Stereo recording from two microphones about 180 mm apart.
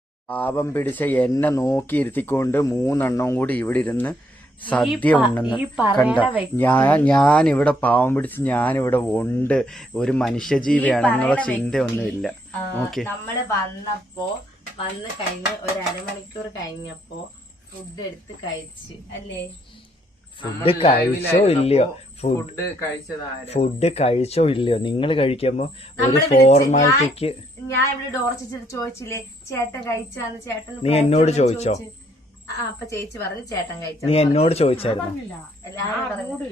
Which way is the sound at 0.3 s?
10° left (ahead or behind).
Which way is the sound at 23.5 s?
35° left (ahead or behind).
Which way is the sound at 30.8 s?
35° left (ahead or behind).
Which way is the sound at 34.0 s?
35° left (ahead or behind).